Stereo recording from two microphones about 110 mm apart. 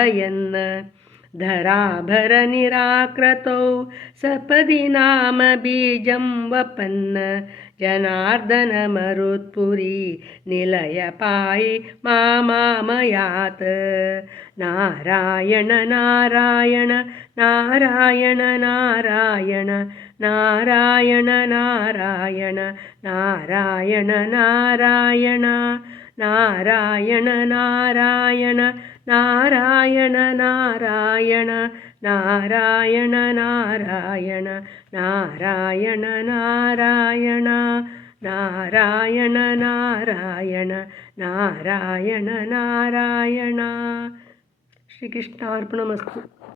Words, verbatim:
यन्न धराभर निराकृतौ सपदि नाम बीजं वपन्न जनार्दन मरुत्पुरी निलय पायि मामामयात् नारायण नारायण नारायण नारायण नारायण नारायण नारायण नारायण नारायण नारायण नारायण नारायण नारायण नारायण नारायण नारायण नारायण नारायण नारायण नारायण। श्री कृष्णार्पणमस्तु।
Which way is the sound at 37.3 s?
40° right (ahead or behind).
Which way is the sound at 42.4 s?
45° right (ahead or behind).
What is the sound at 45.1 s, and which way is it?
A woman's voice, 75° right (ahead or behind).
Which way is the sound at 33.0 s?
40° right (ahead or behind).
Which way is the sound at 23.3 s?
45° right (ahead or behind).